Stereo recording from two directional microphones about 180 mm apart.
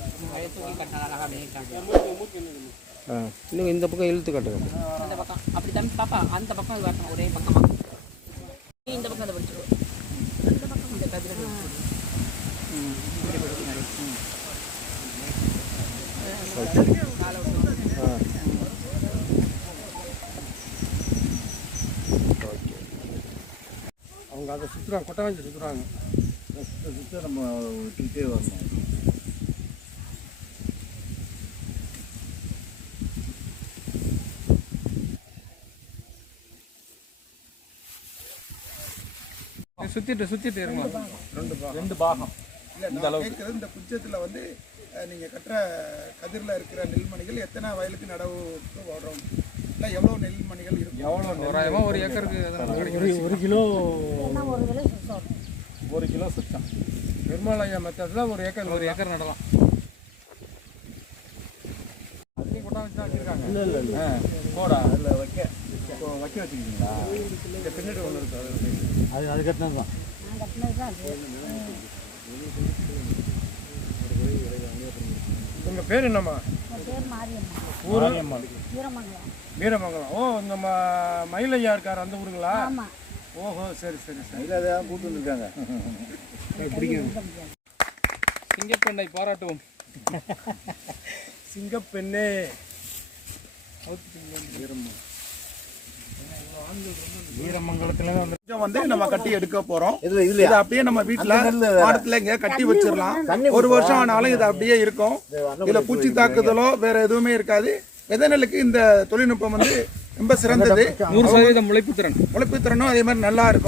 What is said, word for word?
இன்னும் இந்த பக்கம் இழுத்து காட்டுங்க. அந்த பக்கம் அப்படி தான் பாப்பா, அந்த பக்கம் வரணும் ஒரே பக்கமாக. இந்த பக்கம் அதை பிடிச்சிக்கோ, அந்த பக்கம் இந்த கதிரை அவங்க அதை சுற்றுறாங்க, கொட்டை வச்சு சுற்றுறாங்க. சுற்ற நம்ம விட்டுக்கிட்டே வரணும். சுற்றிட்டு சுற்றிட்டு இருக்கலாம். ரெண்டு ரெண்டு பாகம் இல்லை இந்த அளவுக்கு. இந்த குச்சத்தில் வந்து நீங்கள் கட்டுற கதிரில் இருக்கிற நெல்மணிகள் எத்தனை வயலுக்கு நடவுக்கு வரும், இல்லை எவ்வளோ நெல்மணிகள் இருக்கும், எவ்வளோ தோராயமாக ஒரு ஏக்கருக்கு ஒரு கிலோ ஒரு கிலோ சுத்தம் நிர்மலையா மெத்தடில் ஒரு ஏக்கர் ஒரு ஏக்கர் நடலாம். அதுலேயும் கொட்டா வச்சு தான் வச்சுருக்காங்க. இல்லை இல்லை இல்லை போடா அதில் வைக்க வைக்க வச்சுக்கிட்டீங்களா? இந்த பின்னாடி ஒன்று இருக்குது, அது அது கட்டினது தான். உங்கள் பேர் என்னம்மா? ஊரம்மாள் வீரமங்கலம். ஓ இந்த மயிலையா இருக்கார் அந்த ஊருங்களா? ஓஹோ சரி சரி சரி. இல்லை அதான் கூட்டு வந்துருக்காங்க. பிடிக்கும். சிங்கப்பெண்ணை பாராட்டுவோம். சிங்கப்பெண்ணே வீரமங்கலத்துல வந்து நம்ம கட்டி எடுக்க போறோம். இது அப்படியே நம்ம வீட்டுல மாடத்துல இங்க கட்டி வச்சிடலாம். ஒரு வருஷம் ஆனாலும் இது அப்படியே இருக்கும். இதுல பூச்சி தாக்குதலோ வேற எதுவுமே இருக்காது. விதை நெல்லுக்கு இந்த தொழில்நுட்பம் வந்து ரொம்ப சிறந்தது. நூறு சதவீதம் முளைப்பு திறன் முளைப்பு திறனும் அதே மாதிரி நல்லா இருக்கும்.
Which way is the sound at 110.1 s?
Centre (ahead or behind).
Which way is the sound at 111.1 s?
90° left.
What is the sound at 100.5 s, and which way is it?
Speech, 5° right (ahead or behind).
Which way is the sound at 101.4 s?
5° left (ahead or behind).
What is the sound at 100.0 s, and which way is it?
A man's voice, 5° left (ahead or behind).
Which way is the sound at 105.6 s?
5° right (ahead or behind).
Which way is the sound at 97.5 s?
40° left (ahead or behind).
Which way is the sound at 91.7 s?
10° left (ahead or behind).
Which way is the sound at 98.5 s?
10° right (ahead or behind).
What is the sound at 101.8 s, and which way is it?
A man's voice, 5° right (ahead or behind).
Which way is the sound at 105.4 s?
10° left (ahead or behind).